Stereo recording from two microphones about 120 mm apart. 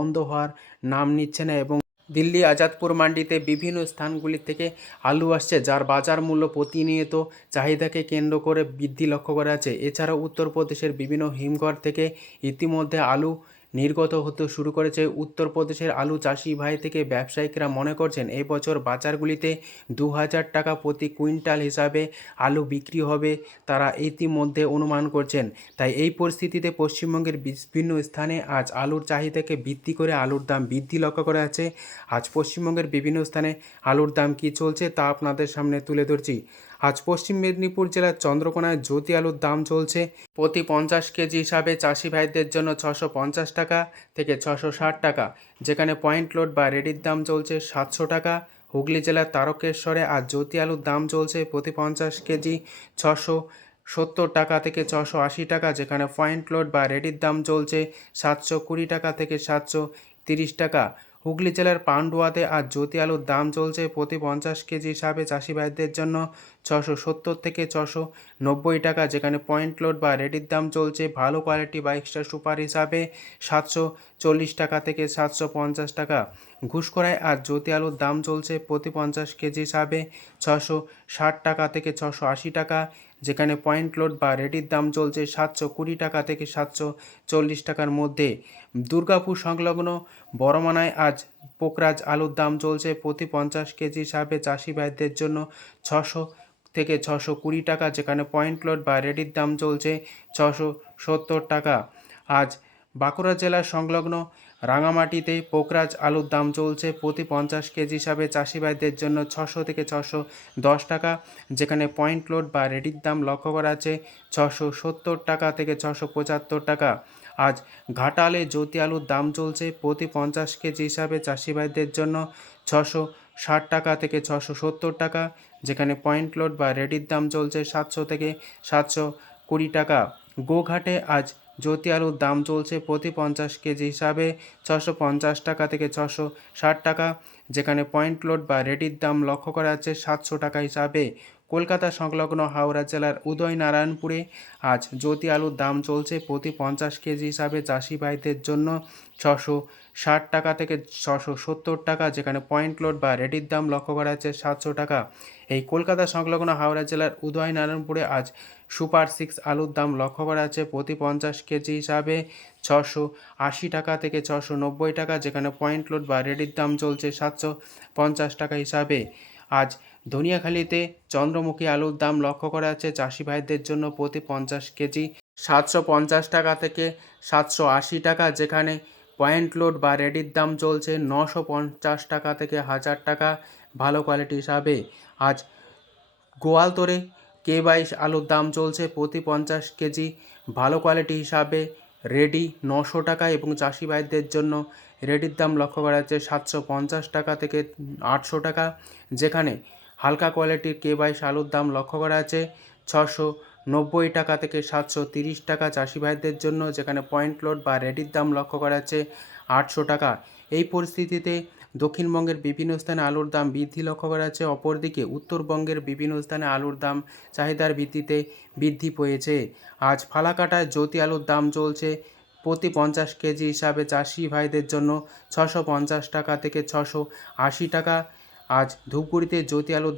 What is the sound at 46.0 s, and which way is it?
Speech, 15° left (ahead or behind).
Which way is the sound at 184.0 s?
35° left (ahead or behind).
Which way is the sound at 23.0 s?
20° left (ahead or behind).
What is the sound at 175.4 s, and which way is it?
Speech, 25° left (ahead or behind).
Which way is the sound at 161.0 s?
15° left (ahead or behind).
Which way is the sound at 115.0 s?
15° left (ahead or behind).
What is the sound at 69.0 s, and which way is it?
Speech, 20° left (ahead or behind).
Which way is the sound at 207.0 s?
25° left (ahead or behind).